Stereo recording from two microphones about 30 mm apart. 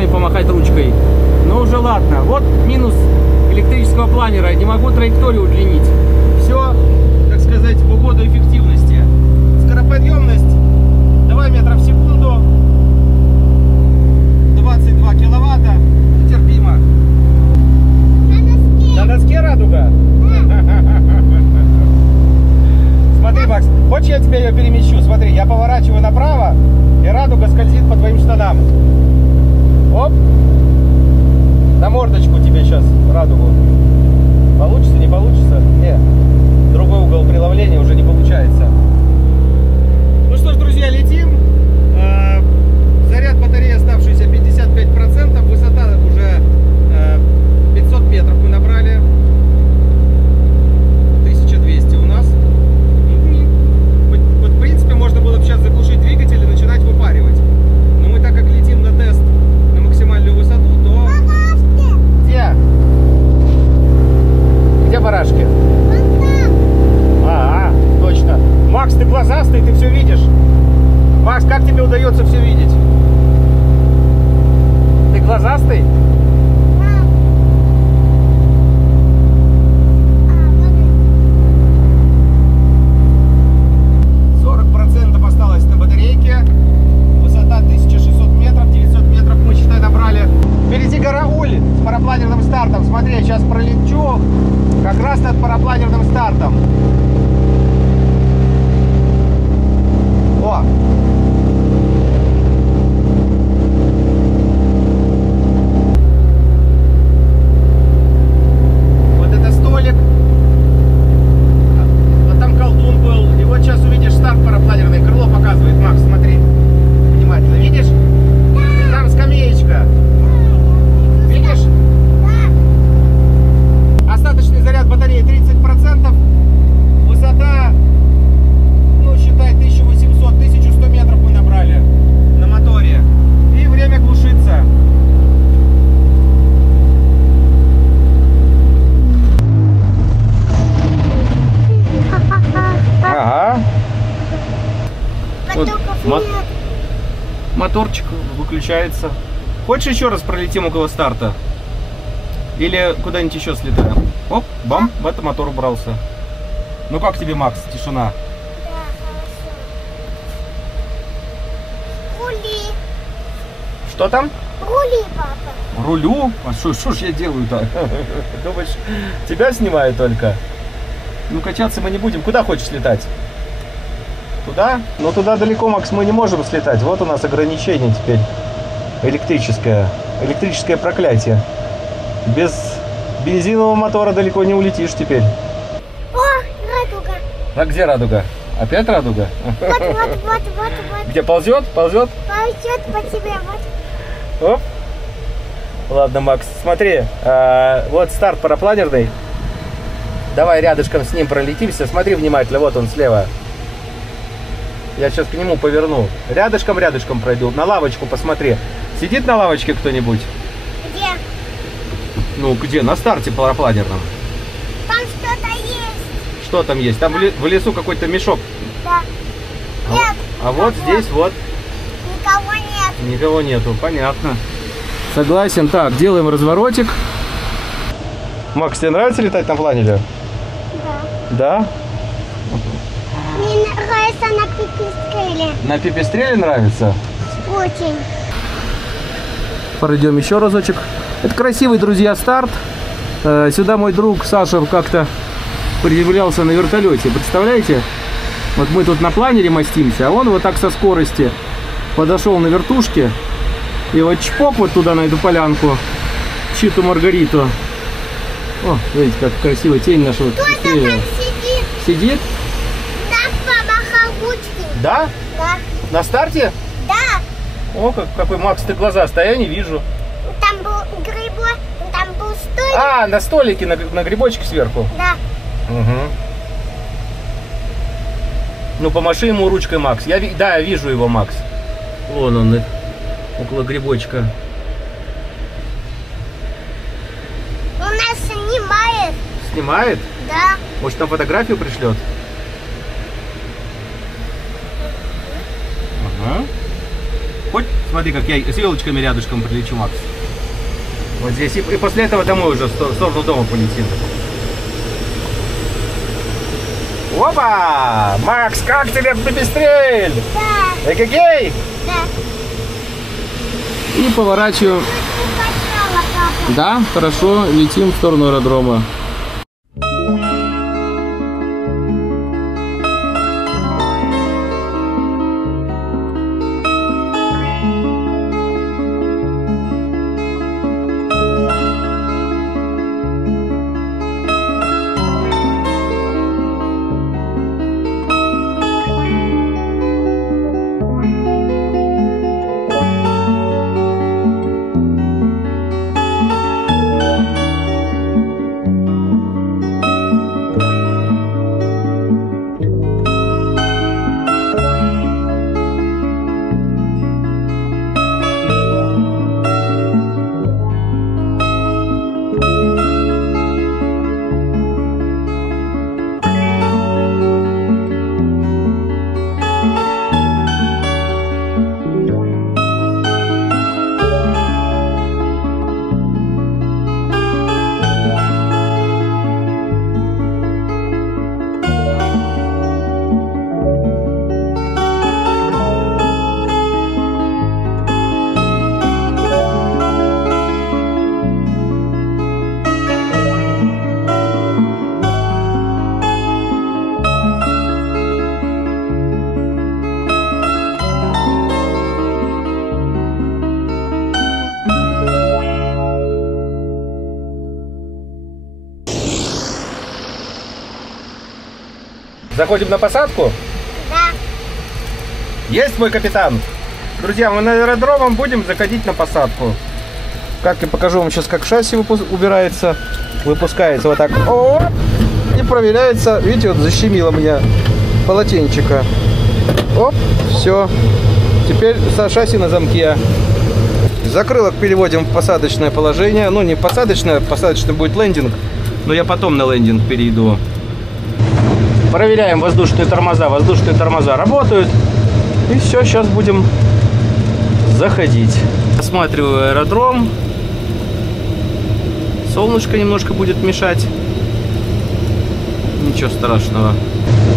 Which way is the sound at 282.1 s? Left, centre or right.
Centre.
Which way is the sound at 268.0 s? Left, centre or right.
Centre.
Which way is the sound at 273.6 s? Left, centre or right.
Right.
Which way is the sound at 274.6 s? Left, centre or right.
Centre.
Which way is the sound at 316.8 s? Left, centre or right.
Centre.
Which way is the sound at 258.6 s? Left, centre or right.
Centre.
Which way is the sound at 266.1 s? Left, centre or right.
Right.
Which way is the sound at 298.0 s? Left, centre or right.
Centre.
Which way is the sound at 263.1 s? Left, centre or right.
Centre.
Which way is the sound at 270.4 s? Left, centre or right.
Centre.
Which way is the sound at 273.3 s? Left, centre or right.
Right.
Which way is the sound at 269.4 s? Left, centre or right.
Centre.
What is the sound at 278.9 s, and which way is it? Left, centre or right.
Speech, right.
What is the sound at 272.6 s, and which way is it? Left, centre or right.
A child's voice, centre.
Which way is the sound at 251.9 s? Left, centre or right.
Centre.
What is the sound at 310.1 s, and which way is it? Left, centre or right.
Speech, centre.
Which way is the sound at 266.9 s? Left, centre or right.
Centre.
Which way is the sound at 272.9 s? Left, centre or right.
Right.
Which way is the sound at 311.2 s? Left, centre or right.
Right.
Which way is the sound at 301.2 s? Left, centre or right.
Centre.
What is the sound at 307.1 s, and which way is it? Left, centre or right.
Speech, centre.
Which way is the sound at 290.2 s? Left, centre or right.
Centre.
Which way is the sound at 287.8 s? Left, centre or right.
Centre.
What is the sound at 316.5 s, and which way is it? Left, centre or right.
Speech, centre.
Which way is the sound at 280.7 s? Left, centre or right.
Right.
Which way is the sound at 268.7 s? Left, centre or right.
Right.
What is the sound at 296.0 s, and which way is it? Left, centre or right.
Vehicle, centre.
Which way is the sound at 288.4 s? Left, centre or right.
Centre.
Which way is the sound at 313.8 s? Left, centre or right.
Centre.